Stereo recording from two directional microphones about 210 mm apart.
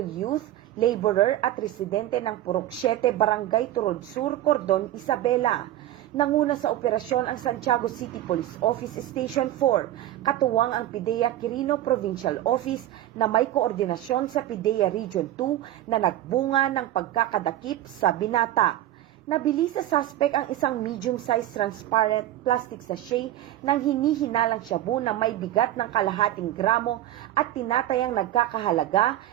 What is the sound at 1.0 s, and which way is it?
A woman's voice, 25° left (ahead or behind).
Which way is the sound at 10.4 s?
20° left (ahead or behind).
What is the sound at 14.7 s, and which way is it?
A woman's voice, 20° left (ahead or behind).